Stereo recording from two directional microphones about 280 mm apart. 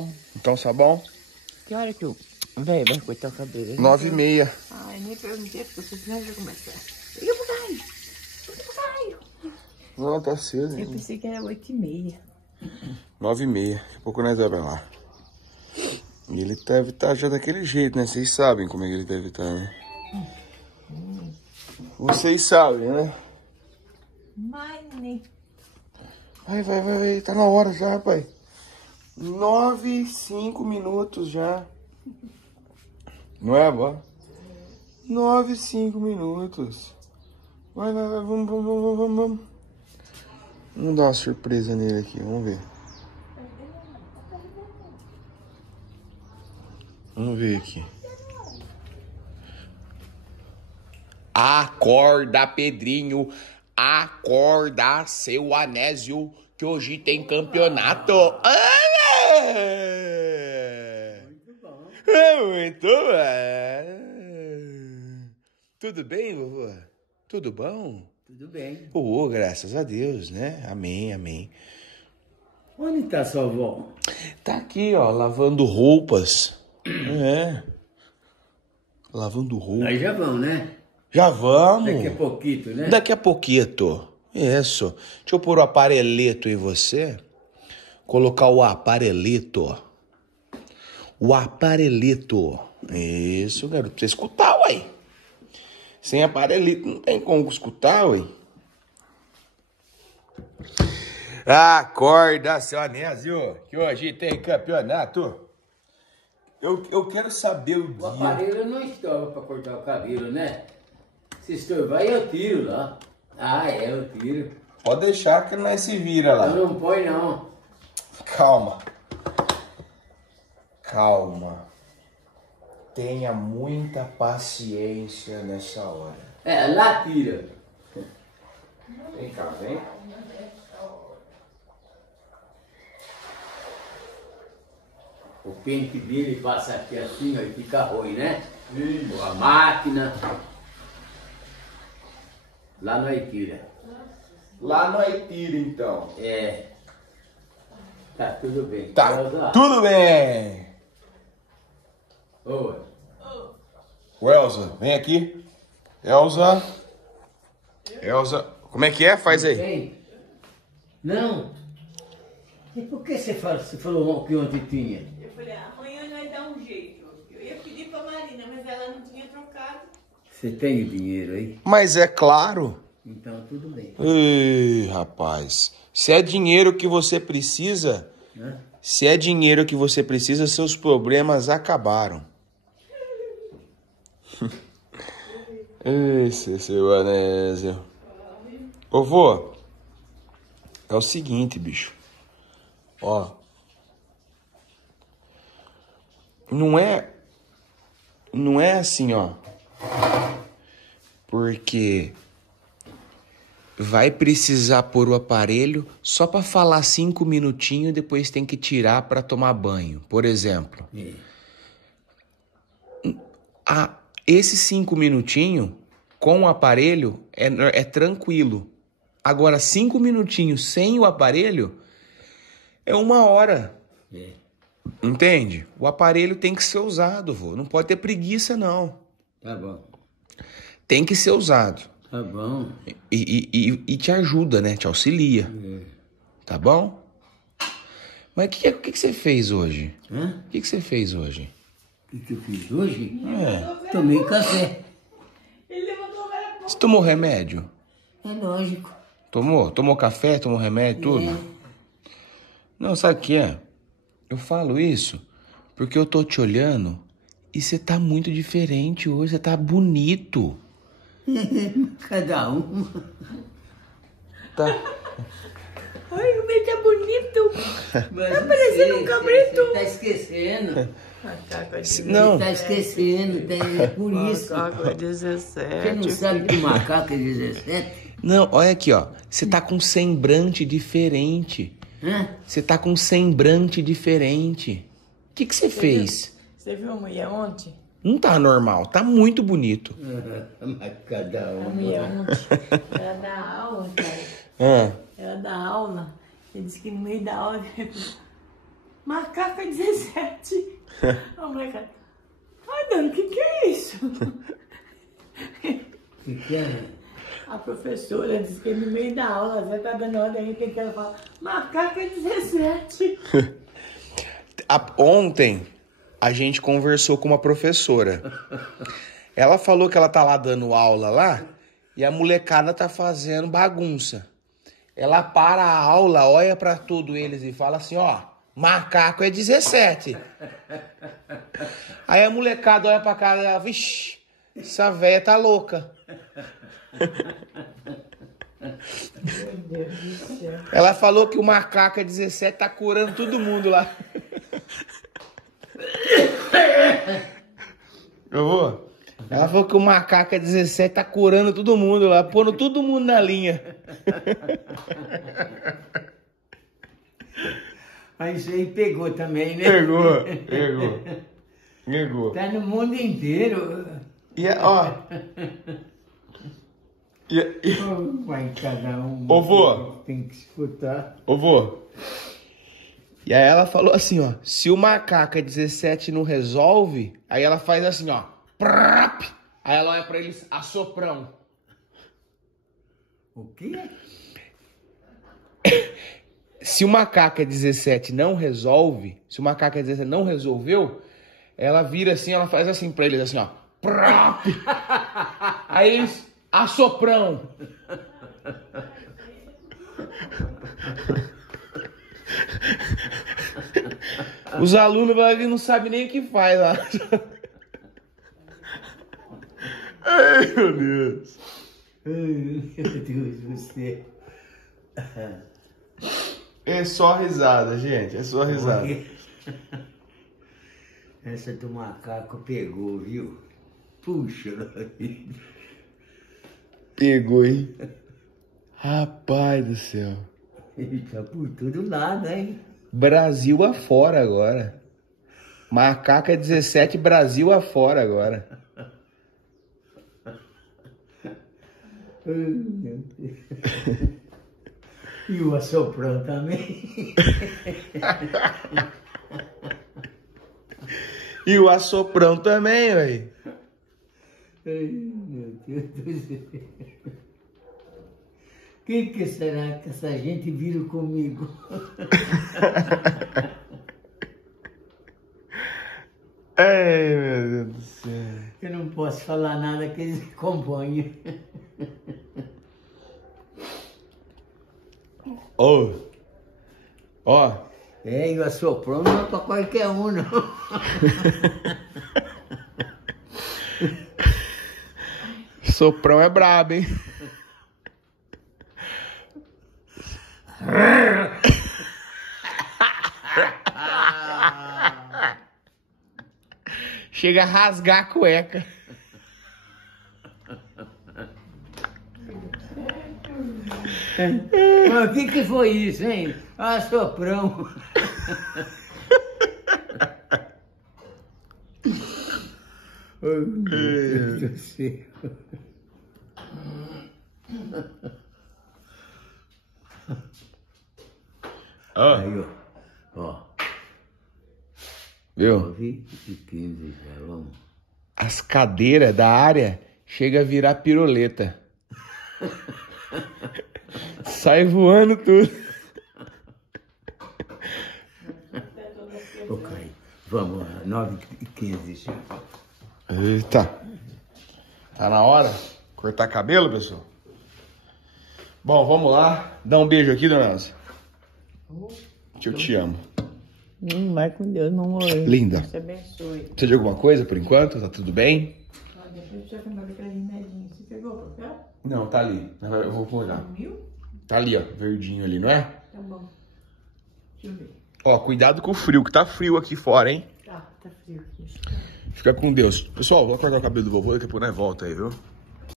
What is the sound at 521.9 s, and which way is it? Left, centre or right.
Speech, right.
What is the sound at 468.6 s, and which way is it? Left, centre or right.
Speech, centre.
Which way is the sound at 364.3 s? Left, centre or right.
Right.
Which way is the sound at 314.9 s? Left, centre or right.
Right.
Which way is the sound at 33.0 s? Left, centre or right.
Right.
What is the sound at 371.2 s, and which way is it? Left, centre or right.
Speech, right.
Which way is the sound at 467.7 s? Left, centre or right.
Right.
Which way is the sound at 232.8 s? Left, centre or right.
Right.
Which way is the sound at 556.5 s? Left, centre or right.
Right.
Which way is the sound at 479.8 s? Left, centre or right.
Centre.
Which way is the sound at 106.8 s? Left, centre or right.
Right.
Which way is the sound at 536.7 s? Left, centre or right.
Right.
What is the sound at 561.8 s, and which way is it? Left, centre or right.
Speech, right.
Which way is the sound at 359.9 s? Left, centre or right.
Centre.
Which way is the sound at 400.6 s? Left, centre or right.
Right.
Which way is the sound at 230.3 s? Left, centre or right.
Right.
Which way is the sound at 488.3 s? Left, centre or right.
Right.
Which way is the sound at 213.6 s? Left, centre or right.
Right.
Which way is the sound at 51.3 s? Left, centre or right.
Right.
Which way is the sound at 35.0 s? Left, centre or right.
Right.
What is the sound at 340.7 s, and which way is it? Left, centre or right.
Speech, right.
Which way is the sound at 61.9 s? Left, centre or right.
Right.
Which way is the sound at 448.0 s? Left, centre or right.
Centre.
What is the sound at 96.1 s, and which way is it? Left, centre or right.
Speech, right.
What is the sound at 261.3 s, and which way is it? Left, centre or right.
A woman's voice, centre.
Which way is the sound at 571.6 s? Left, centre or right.
Right.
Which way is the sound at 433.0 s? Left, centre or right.
Right.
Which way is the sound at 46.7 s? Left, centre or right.
Right.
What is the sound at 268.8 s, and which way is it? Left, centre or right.
Speech, centre.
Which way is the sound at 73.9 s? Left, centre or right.
Right.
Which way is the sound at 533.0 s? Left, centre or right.
Centre.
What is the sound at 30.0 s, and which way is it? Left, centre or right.
Speech, right.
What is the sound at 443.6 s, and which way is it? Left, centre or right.
Speech, right.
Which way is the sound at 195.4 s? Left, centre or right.
Right.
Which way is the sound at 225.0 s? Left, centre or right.
Right.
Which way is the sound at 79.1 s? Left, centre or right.
Centre.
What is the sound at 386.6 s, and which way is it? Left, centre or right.
A man's voice, right.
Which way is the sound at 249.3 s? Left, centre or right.
Right.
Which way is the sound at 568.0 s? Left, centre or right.
Right.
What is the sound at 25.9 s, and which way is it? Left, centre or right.
Speech, right.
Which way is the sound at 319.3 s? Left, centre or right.
Right.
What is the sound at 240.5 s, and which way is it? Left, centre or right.
Speech, right.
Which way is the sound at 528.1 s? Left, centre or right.
Right.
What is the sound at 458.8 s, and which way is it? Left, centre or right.
Speech, centre.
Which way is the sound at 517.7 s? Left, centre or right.
Centre.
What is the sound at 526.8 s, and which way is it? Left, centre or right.
Speech, right.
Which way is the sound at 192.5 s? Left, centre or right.
Centre.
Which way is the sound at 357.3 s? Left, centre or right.
Right.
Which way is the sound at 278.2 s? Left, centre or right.
Right.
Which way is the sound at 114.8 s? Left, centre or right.
Right.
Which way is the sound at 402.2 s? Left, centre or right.
Right.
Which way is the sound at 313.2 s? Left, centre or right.
Centre.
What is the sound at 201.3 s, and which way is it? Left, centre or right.
Speech, right.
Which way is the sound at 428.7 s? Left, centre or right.
Right.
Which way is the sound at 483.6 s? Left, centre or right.
Right.